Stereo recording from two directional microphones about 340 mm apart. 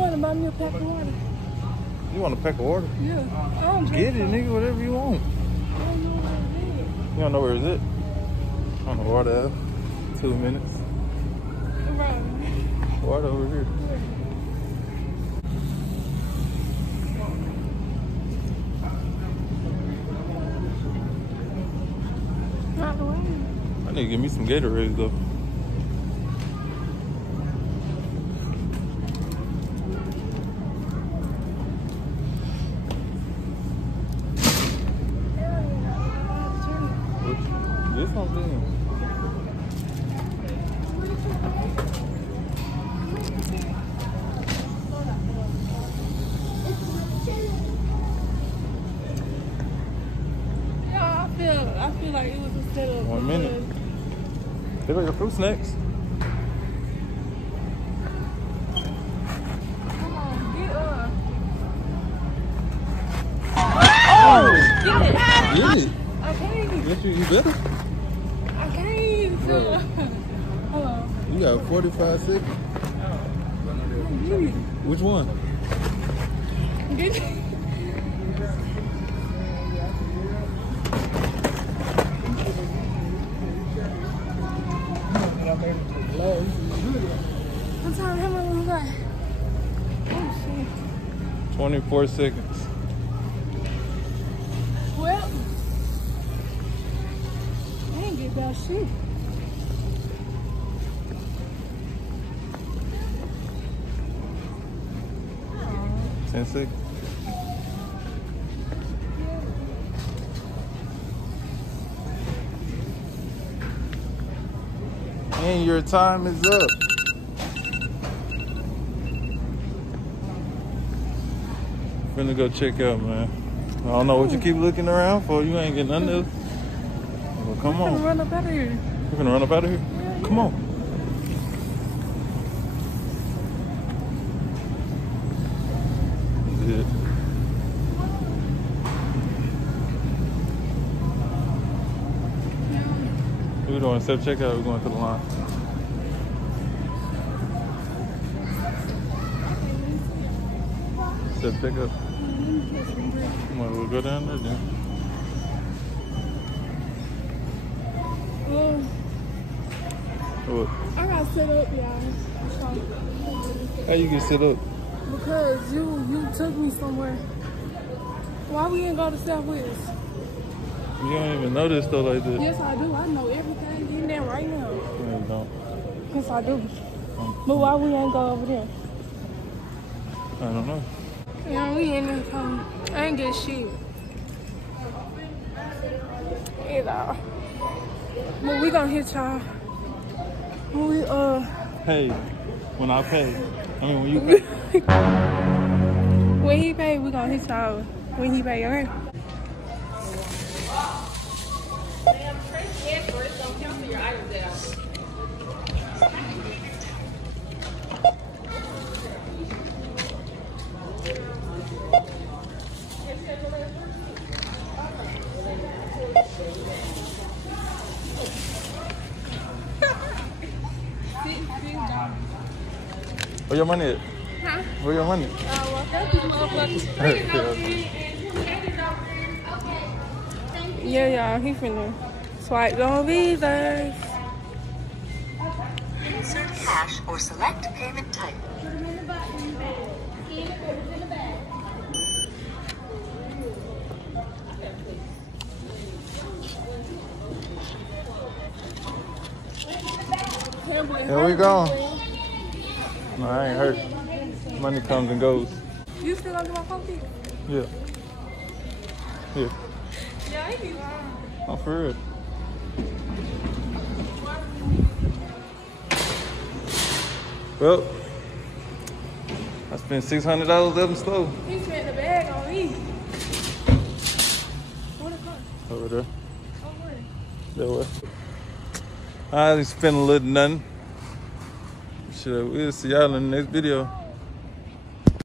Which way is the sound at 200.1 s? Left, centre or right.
Centre.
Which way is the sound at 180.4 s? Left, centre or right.
Centre.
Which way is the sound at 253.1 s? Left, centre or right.
Centre.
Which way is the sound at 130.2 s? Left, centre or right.
Centre.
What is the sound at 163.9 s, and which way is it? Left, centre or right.
Speech, right.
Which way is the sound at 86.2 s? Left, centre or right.
Centre.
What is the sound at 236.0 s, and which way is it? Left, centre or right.
Music, centre.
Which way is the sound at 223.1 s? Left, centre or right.
Centre.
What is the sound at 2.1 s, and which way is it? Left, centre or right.
Speech, centre.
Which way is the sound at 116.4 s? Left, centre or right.
Centre.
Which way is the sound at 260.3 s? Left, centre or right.
Centre.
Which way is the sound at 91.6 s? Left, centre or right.
Centre.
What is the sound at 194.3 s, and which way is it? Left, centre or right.
Speech, centre.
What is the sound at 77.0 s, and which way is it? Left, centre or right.
A woman's voice, right.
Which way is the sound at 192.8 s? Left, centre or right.
Centre.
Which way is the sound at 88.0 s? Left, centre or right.
Centre.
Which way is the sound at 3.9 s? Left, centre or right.
Centre.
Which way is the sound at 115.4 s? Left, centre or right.
Centre.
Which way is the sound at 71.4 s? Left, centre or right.
Centre.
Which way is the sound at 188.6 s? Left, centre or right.
Centre.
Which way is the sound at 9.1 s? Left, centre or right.
Centre.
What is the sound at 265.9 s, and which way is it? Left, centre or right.
Music, centre.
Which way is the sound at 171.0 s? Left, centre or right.
Centre.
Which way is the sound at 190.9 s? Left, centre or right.
Centre.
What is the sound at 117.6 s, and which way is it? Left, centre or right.
Telephone bell ringing, centre.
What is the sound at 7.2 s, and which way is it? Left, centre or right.
Speech, centre.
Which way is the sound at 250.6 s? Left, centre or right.
Centre.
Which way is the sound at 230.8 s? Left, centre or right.
Centre.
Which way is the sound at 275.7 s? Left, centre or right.
Centre.